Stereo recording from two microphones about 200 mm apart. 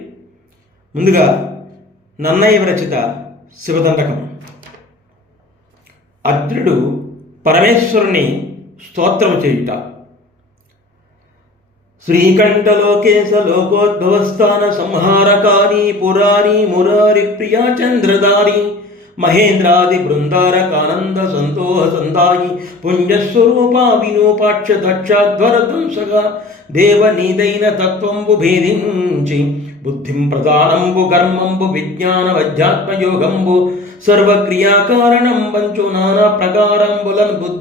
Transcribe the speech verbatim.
ముందుగా నన్నయ్య విరచిత శివదండకం. అర్జునుడు పరమేశ్వరుని స్తోత్రము చేయుట. శ్రీకంఠలోకేశ లోకోద్భవస్థాన సంహారకారి పురారి మురారి ప్రియా చంద్రదారి మహేంద్రాది బృందారకానంద సంతోహ సందాయి పుంజస్వరూప వినూపాక్ష దక్షాధ్వర ధ్వంసగా దేవ నీదైన తత్వంబు భేదించి బుద్ధిం ప్రధానంబు కర్మంబు విజ్ఞాన అధ్యాత్మయోగంబు సర్వక్రియాకారణం పంచు నానా ప్రకారంబులన్ బుద్ధి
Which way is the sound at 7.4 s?
45° right (ahead or behind).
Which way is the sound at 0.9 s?
45° right (ahead or behind).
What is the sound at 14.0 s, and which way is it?
Mantra, 45° right (ahead or behind).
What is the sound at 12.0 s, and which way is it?
Mantra, 45° right (ahead or behind).